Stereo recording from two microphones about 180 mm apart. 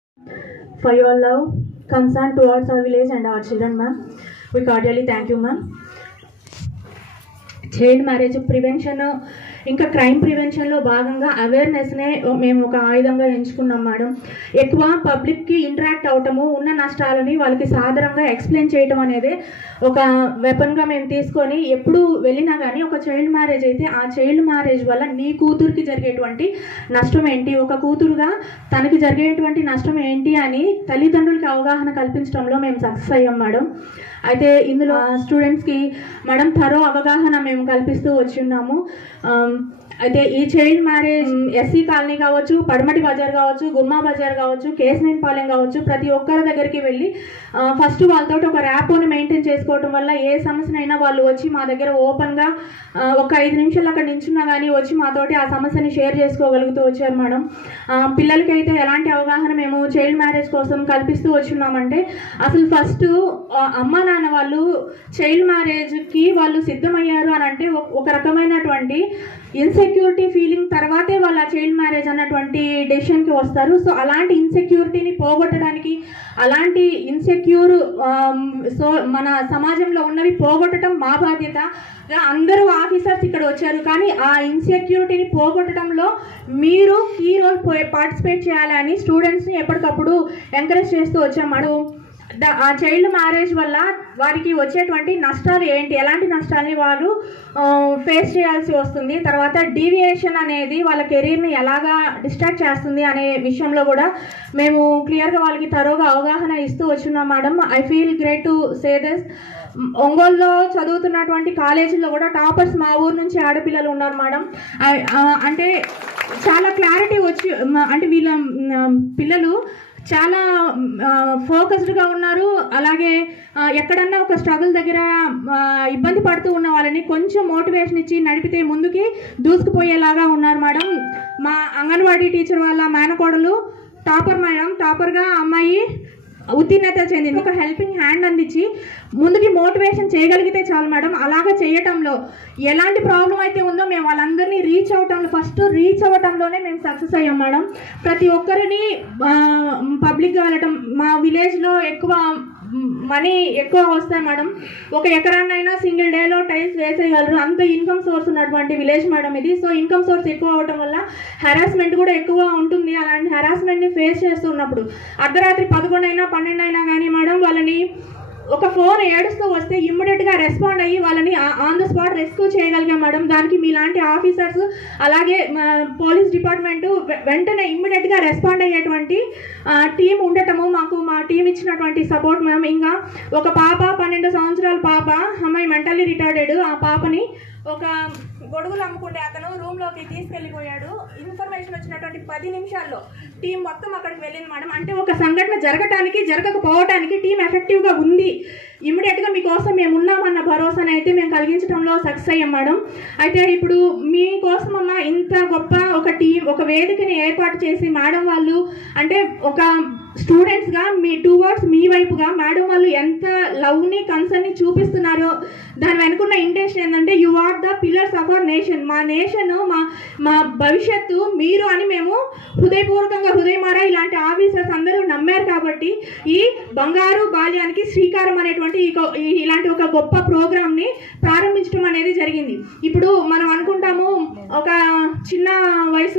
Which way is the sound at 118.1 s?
35° left (ahead or behind).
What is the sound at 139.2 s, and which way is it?
A woman's voice, 35° left (ahead or behind).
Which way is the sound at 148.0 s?
40° left (ahead or behind).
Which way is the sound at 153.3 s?
45° left (ahead or behind).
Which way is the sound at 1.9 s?
35° left (ahead or behind).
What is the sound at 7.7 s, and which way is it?
Speech, 45° left (ahead or behind).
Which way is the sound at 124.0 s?
35° left (ahead or behind).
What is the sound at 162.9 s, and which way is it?
A woman's voice, 45° left (ahead or behind).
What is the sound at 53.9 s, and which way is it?
Speech, 55° left (ahead or behind).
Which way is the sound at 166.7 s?
45° left (ahead or behind).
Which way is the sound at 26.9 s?
55° left (ahead or behind).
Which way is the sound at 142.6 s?
40° left (ahead or behind).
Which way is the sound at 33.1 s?
50° left (ahead or behind).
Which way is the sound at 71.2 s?
55° left (ahead or behind).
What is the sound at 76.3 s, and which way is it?
A woman's voice, 55° left (ahead or behind).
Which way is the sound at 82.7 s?
55° left (ahead or behind).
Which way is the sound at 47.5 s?
55° left (ahead or behind).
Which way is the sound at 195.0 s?
45° left (ahead or behind).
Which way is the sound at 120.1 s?
40° left (ahead or behind).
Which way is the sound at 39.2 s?
45° left (ahead or behind).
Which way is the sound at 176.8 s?
45° left (ahead or behind).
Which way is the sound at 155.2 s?
50° left (ahead or behind).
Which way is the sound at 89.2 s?
40° left (ahead or behind).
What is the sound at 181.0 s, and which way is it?
Speech, 40° left (ahead or behind).